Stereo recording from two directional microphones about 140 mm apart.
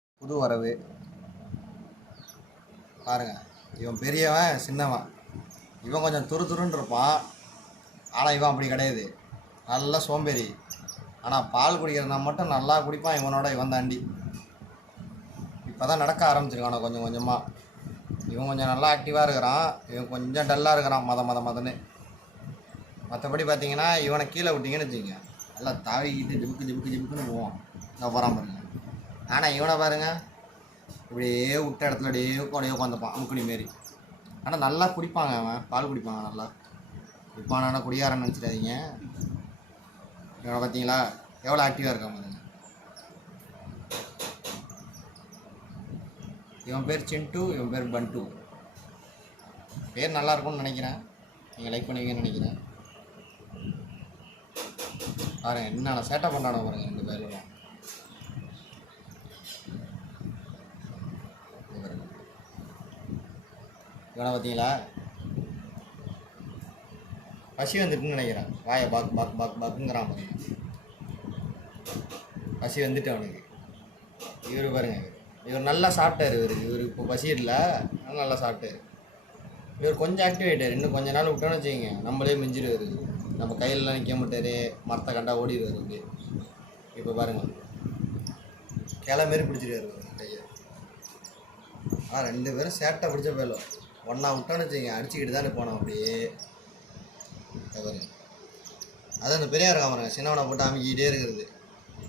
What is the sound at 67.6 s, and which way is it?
A man's voice, 75° left (ahead or behind).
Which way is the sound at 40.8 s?
30° left (ahead or behind).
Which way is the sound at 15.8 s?
30° left (ahead or behind).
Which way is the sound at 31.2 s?
25° left (ahead or behind).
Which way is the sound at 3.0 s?
30° left (ahead or behind).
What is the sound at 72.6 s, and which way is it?
A man's voice, 90° left.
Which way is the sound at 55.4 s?
35° left (ahead or behind).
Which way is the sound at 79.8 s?
65° left (ahead or behind).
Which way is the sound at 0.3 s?
20° left (ahead or behind).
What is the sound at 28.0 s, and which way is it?
Speech, 30° left (ahead or behind).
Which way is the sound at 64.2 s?
45° left (ahead or behind).